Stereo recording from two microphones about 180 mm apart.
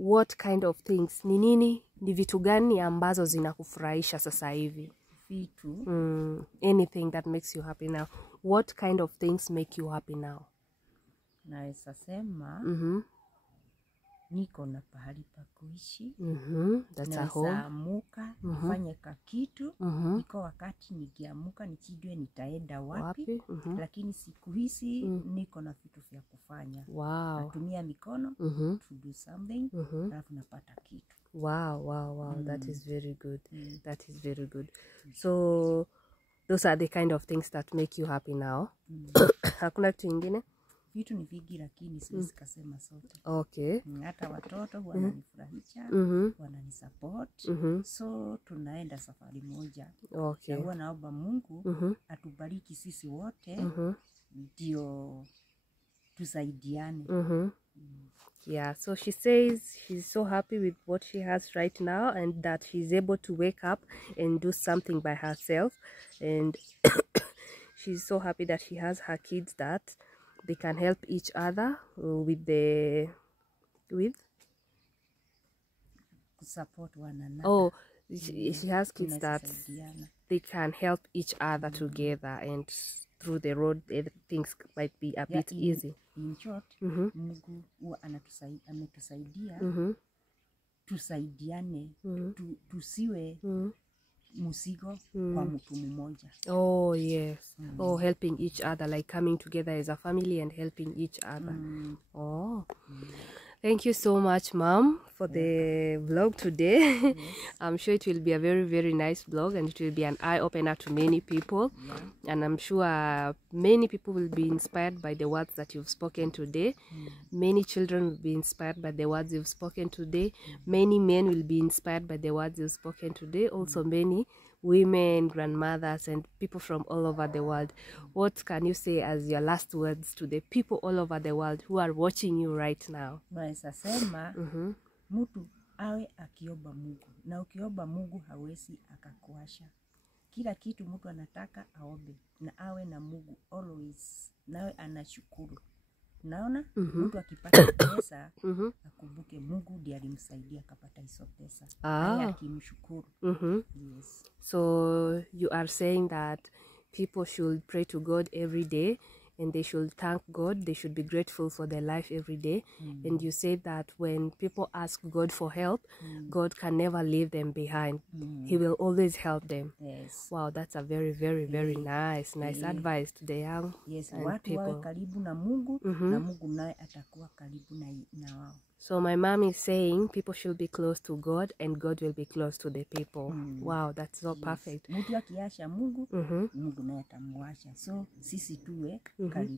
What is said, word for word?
what kind of things? Ni nini? Ni vitu gani ambazo zinakufurahisha sasa hivi? Vitu. Mm, anything that makes you happy now. What kind of things make you happy now? Naweza sema mhm niko na pahali pa kuishi. Mhm. That's a home. Naamuka, nifanye ka kitu. Mm-hmm. Niko wakati nikiamuka nisijue nitaenda wapi. wapi? Mm-hmm. Lakini siku hizi mm-hmm. niko na vitu vya kufanya. Wow. Natumia mikono mm-hmm. to do something. Mm-hmm. Alafu napata kitu. Wow, wow, wow. Mm. That is very good. Mm. That is very good. So those are the kind of things that make you happy now. Mm. Hakuna kitu kingine? Vitu ni vingi lakini siwezi kusema sote. Okay. Hata watoto wananifurahisha, mm-hmm. wananisupport. Mm-hmm. So tunaenda safari moja. Okay. Na naomba Mungu mm-hmm. atubariki sisi wote. Mm-hmm. Ndio tusaidiane. Mm-hmm. Mm. Yeah, so she says she's so happy with what she has right now and that she's able to wake up and do something by herself, and she's so happy that she has her kids that they can help each other with the with support one another. Oh, she, she has kids that they can help each other mm-hmm. together, and through the road things might be a yeah, bit in, easy. In short, mm-hmm. Mungu huwa anatusaidia mm-hmm. tusaidiane mm-hmm. tu, tusiwe mm-hmm. musigo mm. kwa mtu mmoja. Oh yes. Mm. Oh, helping each other, like coming together as a family and helping each other. Mm. Oh. Mm. Thank you so much, Mom, for yeah. the vlog today. Yes. I'm sure it will be a very, very nice vlog, and it will be an eye-opener to many people. Yeah. And I'm sure many people will be inspired by the words that you've spoken today. Mm. Many children will be inspired by the words you've spoken today. Mm. Many men will be inspired by the words you've spoken today. Also, mm. many women, grandmothers, and people from all over the world. What can you say as your last words to the people all over the world who are watching you right now? Naweza sema mm-hmm. mtu awe akiomba Mungu, na ukiomba Mungu hawezi akakuasha. Kila kitu mtu anataka aombe, na awe na Mungu always, nawe anashukuru. Naona mm-hmm. mtu akipata pesa mm-hmm. akumbuke Mungu ndiye alimsaidia akapata hizo pesa. Ah. Akimshukuru. Mm-hmm. Yes. So you are saying that people should pray to God every day, and they should thank God. They should be grateful for their life every day. Mm. And you said that when people ask God for help, mm. God can never leave them behind. Mm. He will always help them. Yes. Wow, that's a very, very, very yeah. nice, nice yeah. advice to the young yes. and watu people. Wawe karibu na Mungu, mm-hmm. na Mungu naye atakuwa karibu na, na wao. So my mom is saying people should be close to God, and God will be close to the people. Mm. Wow, that's so yes. perfect. Mtu akiasha Mungu, mm-hmm. Mungu naye atamuasha. So sisi tuwe mm-hmm. karibu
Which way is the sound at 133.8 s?
10° left (ahead or behind).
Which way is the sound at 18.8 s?
5° left (ahead or behind).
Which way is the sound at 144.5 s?
Centre (ahead or behind).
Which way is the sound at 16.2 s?
20° left (ahead or behind).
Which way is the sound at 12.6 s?
15° left (ahead or behind).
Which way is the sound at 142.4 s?
Centre (ahead or behind).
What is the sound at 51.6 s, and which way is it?
Speech, 15° left (ahead or behind).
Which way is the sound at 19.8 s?
15° left (ahead or behind).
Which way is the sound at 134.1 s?
Centre (ahead or behind).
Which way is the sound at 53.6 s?
15° left (ahead or behind).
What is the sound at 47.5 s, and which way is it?
Speech, 15° left (ahead or behind).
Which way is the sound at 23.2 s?
15° left (ahead or behind).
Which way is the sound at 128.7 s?
15° left (ahead or behind).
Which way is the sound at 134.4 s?
10° left (ahead or behind).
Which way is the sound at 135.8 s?
Centre (ahead or behind).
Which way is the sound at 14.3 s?
5° left (ahead or behind).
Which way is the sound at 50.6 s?
Centre (ahead or behind).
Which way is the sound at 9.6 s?
10° left (ahead or behind).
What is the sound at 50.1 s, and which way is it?
Speech, 15° left (ahead or behind).